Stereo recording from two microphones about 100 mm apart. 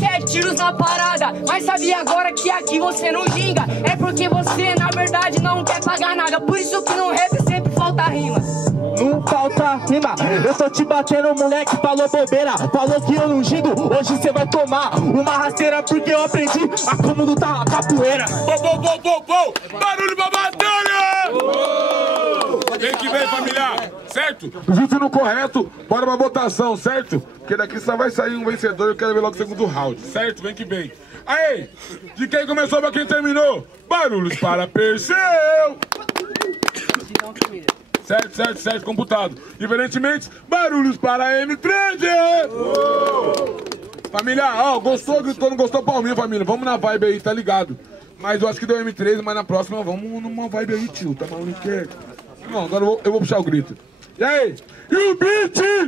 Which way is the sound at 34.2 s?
5° left (ahead or behind).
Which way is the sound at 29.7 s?
Centre (ahead or behind).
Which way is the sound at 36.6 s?
35° right (ahead or behind).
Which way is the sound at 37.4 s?
40° right (ahead or behind).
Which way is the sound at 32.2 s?
20° left (ahead or behind).